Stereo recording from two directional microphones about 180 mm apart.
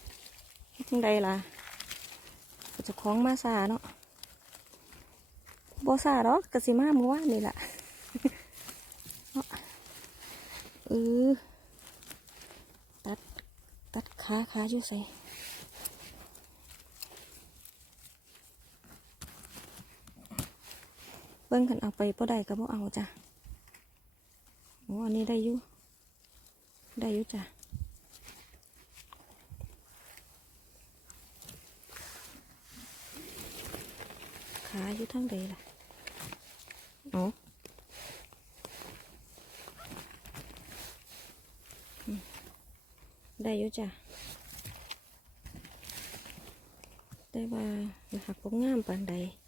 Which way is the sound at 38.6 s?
45° right (ahead or behind).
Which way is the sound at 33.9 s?
40° right (ahead or behind).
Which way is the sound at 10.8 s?
20° right (ahead or behind).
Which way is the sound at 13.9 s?
25° right (ahead or behind).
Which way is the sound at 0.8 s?
10° right (ahead or behind).